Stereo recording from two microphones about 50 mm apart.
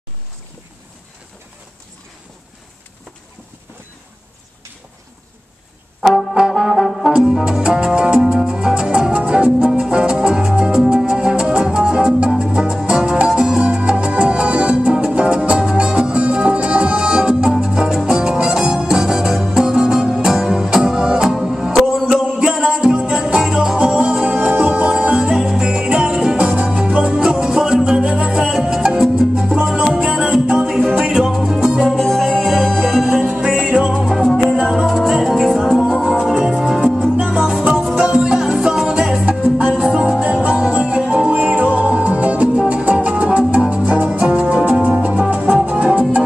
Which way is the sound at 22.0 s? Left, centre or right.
Right.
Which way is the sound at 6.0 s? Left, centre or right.
Centre.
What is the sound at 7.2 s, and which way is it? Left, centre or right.
Music, centre.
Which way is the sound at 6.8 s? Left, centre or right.
Centre.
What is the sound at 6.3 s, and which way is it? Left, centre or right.
Brass instrument, centre.